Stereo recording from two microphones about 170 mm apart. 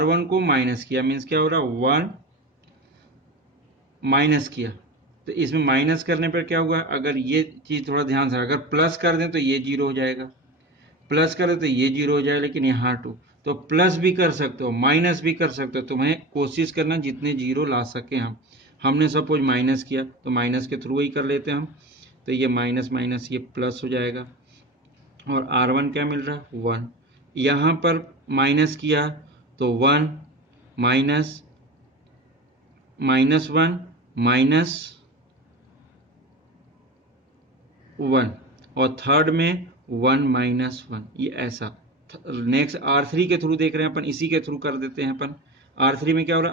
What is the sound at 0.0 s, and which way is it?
Speech, 80° right.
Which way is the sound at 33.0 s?
90° right.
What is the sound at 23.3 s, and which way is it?
Speech, 90° right.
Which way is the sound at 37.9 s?
90° right.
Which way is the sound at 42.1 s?
90° right.